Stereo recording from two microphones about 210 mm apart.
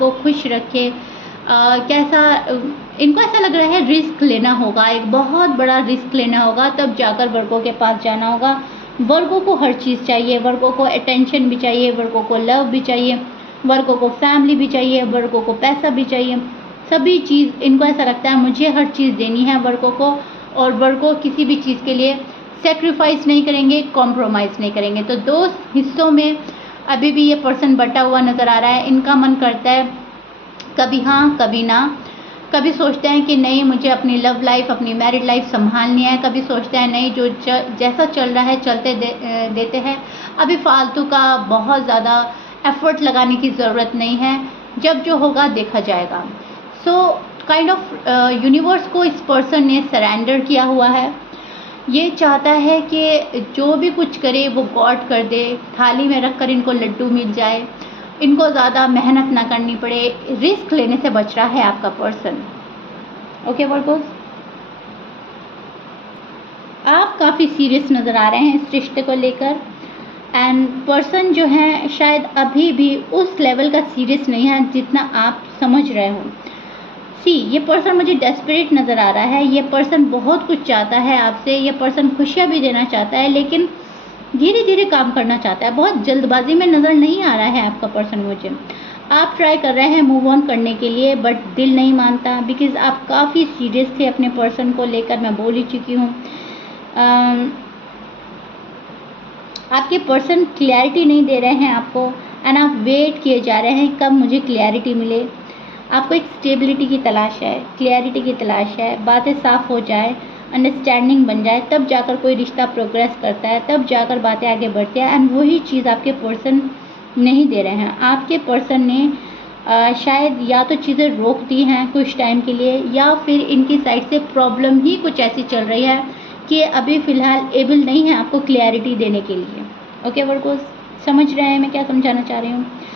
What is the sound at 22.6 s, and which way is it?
A woman's voice, 35° left (ahead or behind).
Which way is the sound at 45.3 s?
40° left (ahead or behind).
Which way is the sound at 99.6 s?
30° left (ahead or behind).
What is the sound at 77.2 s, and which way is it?
A woman's voice, 30° left (ahead or behind).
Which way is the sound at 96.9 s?
30° left (ahead or behind).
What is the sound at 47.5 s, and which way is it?
A woman's voice, 40° left (ahead or behind).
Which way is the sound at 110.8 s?
25° left (ahead or behind).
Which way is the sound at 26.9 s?
40° left (ahead or behind).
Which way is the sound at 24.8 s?
40° left (ahead or behind).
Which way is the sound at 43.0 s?
40° left (ahead or behind).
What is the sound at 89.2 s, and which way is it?
A woman's voice, 30° left (ahead or behind).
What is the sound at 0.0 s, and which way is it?
A woman's voice, 35° left (ahead or behind).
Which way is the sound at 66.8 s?
25° left (ahead or behind).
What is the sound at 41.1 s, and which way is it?
A woman's voice, 40° left (ahead or behind).